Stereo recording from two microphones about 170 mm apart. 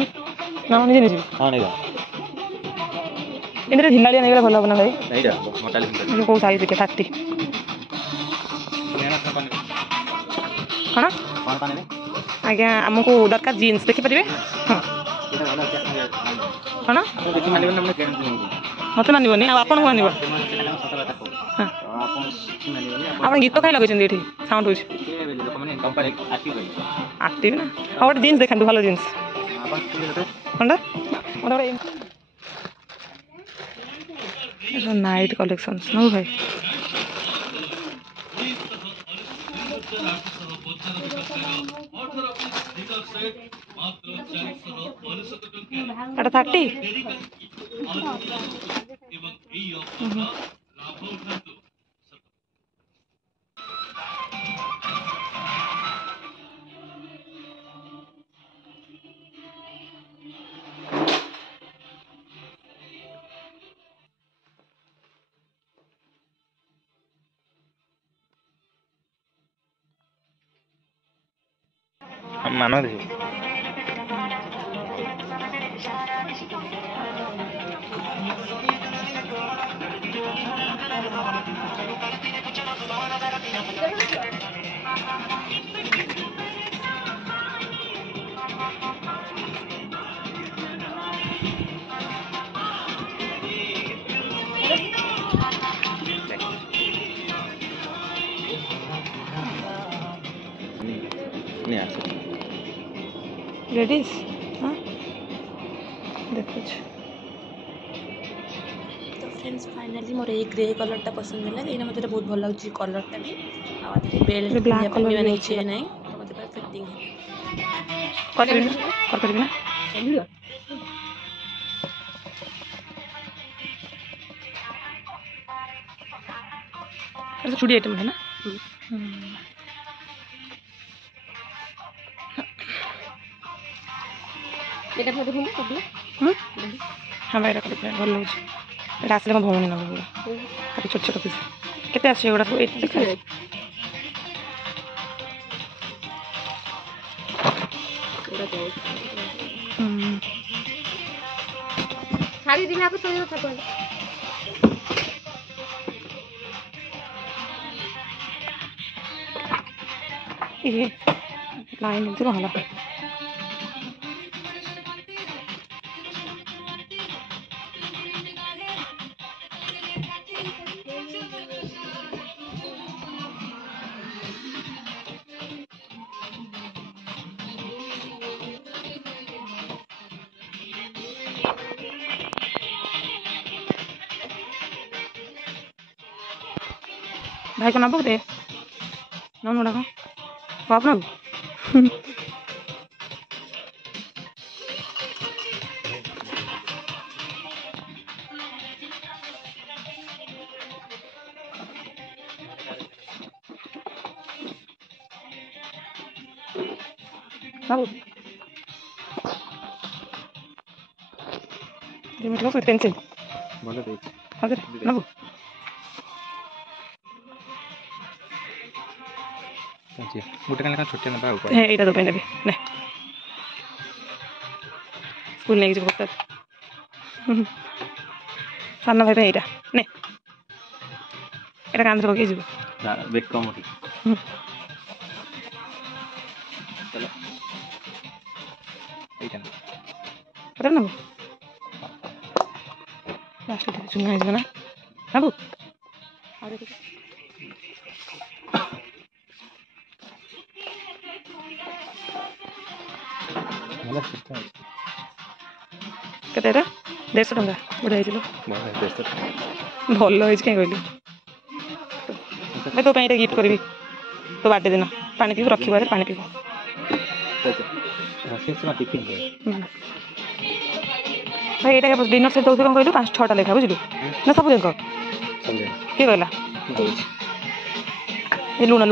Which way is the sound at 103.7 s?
5° right (ahead or behind).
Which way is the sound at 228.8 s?
15° left (ahead or behind).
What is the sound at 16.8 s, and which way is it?
Speech, 5° right (ahead or behind).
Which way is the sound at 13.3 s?
Centre (ahead or behind).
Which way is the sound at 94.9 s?
40° left (ahead or behind).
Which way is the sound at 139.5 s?
10° right (ahead or behind).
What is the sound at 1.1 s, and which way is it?
Speech, 45° right (ahead or behind).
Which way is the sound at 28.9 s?
15° right (ahead or behind).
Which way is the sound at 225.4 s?
Centre (ahead or behind).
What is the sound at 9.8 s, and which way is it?
Music, 5° right (ahead or behind).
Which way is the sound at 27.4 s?
20° left (ahead or behind).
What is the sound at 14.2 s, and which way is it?
Music, 20° right (ahead or behind).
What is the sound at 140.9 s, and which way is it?
Speech, 5° left (ahead or behind).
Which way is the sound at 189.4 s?
Centre (ahead or behind).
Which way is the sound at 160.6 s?
10° left (ahead or behind).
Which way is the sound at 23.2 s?
Centre (ahead or behind).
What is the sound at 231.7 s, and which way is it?
Speech, centre (ahead or behind).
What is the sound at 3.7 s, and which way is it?
Speech, 10° left (ahead or behind).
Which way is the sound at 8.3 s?
25° right (ahead or behind).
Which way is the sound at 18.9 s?
5° right (ahead or behind).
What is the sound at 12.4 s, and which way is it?
Speech, centre (ahead or behind).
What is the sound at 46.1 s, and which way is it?
Speech, 5° right (ahead or behind).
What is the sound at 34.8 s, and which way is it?
Speech, 10° left (ahead or behind).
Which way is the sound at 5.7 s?
25° right (ahead or behind).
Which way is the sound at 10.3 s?
25° right (ahead or behind).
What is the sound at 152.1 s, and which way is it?
Music, 15° left (ahead or behind).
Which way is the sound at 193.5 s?
25° right (ahead or behind).